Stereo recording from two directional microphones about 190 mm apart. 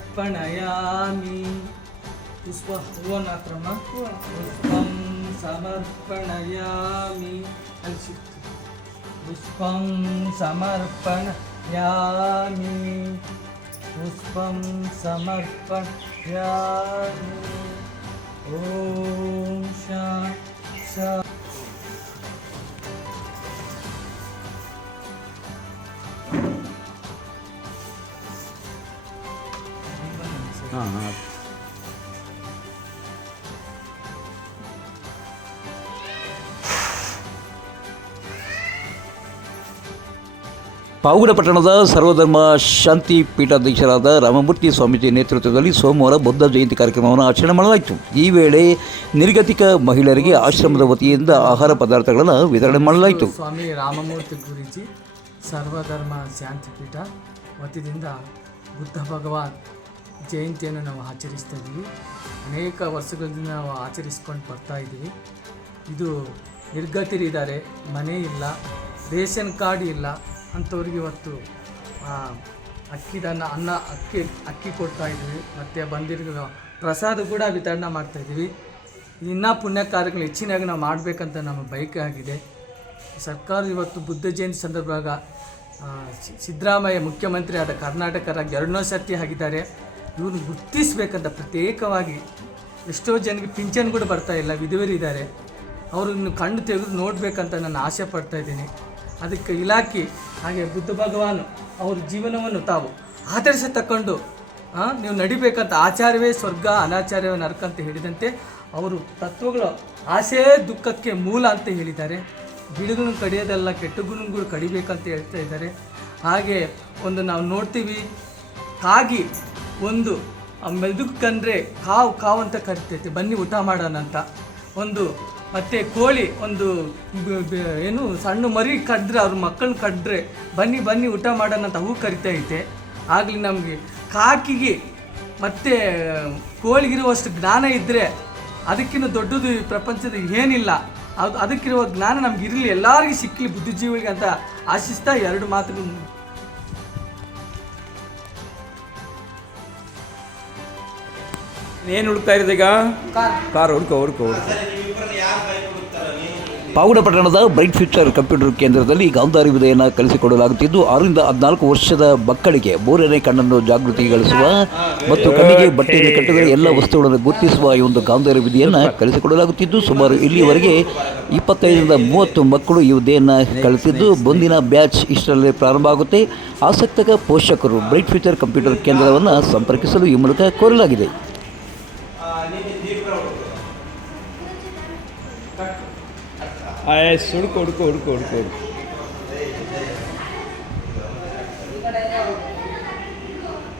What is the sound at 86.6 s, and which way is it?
Speech, 15° left (ahead or behind).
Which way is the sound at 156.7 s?
40° right (ahead or behind).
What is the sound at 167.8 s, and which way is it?
Speech, 15° right (ahead or behind).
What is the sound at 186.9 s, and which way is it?
Speech, 35° left (ahead or behind).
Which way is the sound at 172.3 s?
30° right (ahead or behind).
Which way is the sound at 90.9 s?
15° left (ahead or behind).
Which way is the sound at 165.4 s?
15° left (ahead or behind).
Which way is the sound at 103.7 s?
15° left (ahead or behind).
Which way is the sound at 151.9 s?
5° left (ahead or behind).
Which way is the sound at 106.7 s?
20° left (ahead or behind).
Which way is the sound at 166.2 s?
35° right (ahead or behind).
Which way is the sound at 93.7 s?
20° left (ahead or behind).